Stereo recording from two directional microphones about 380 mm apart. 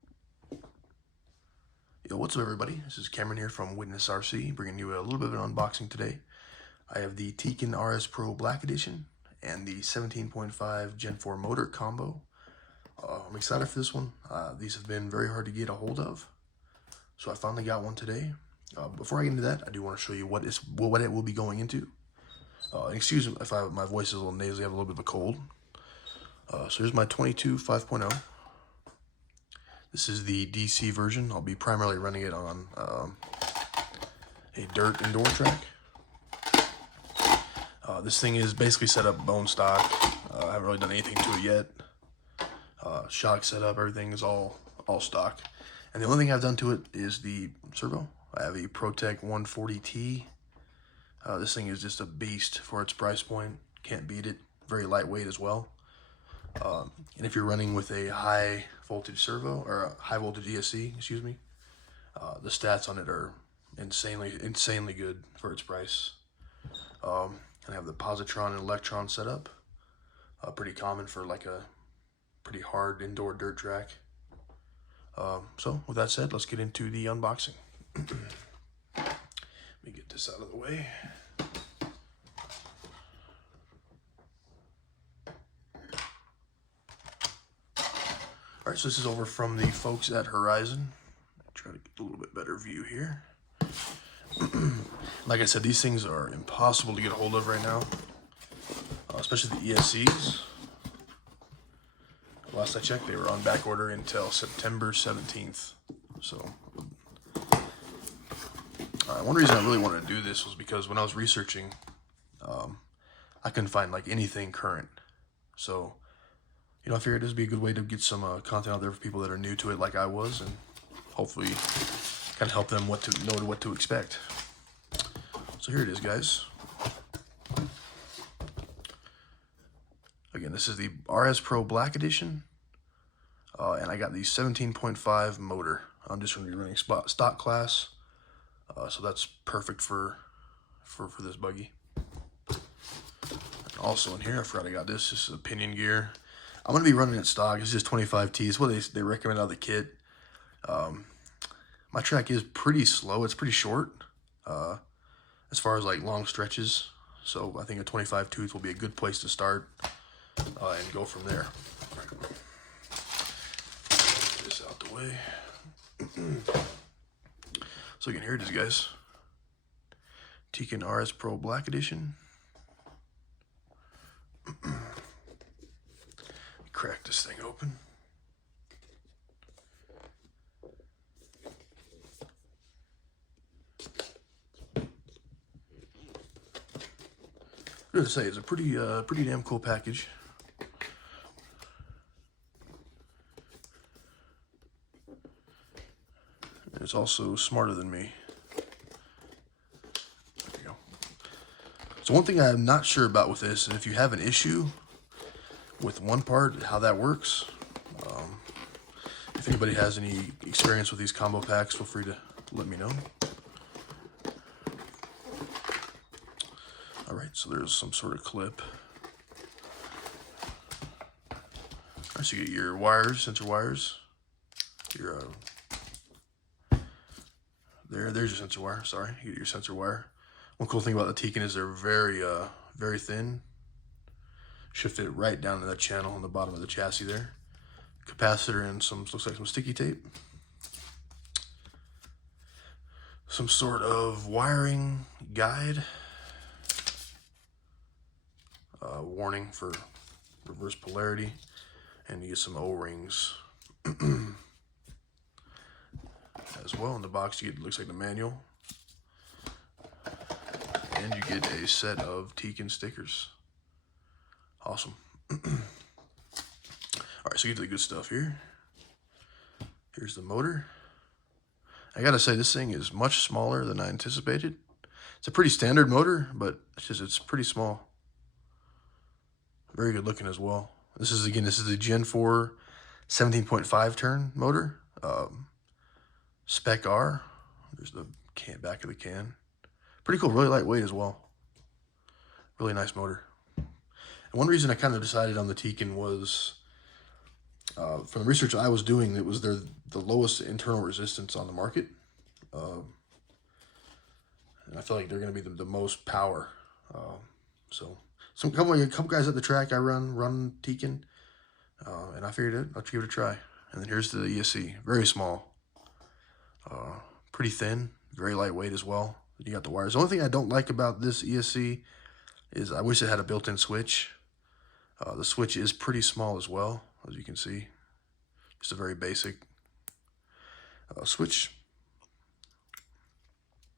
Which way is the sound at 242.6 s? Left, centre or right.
Centre.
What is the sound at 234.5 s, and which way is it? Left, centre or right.
Speech, centre.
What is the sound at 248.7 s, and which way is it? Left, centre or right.
Speech, centre.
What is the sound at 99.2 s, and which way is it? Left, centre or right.
Speech, centre.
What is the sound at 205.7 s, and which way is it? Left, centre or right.
Speech, centre.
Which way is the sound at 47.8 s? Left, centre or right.
Centre.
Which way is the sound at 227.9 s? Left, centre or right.
Centre.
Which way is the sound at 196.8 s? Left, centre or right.
Centre.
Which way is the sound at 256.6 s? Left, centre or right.
Centre.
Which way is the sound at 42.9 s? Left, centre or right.
Centre.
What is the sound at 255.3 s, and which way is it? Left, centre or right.
Clicking, centre.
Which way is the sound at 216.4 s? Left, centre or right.
Centre.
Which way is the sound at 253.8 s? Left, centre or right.
Centre.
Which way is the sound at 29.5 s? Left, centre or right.
Centre.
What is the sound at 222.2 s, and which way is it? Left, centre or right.
Speech, centre.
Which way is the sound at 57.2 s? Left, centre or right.
Centre.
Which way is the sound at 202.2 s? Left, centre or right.
Centre.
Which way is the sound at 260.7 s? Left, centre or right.
Centre.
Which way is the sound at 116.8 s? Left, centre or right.
Centre.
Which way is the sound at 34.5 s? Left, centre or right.
Centre.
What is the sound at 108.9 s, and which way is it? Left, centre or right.
Speech, centre.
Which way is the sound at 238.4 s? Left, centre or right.
Centre.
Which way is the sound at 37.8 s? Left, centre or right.
Centre.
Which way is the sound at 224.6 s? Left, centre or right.
Left.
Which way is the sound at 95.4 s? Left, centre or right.
Centre.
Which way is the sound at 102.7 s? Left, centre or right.
Centre.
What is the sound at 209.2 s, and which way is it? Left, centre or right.
Speech, centre.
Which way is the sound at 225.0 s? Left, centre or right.
Centre.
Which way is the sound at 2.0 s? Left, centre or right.
Centre.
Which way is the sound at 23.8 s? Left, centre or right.
Centre.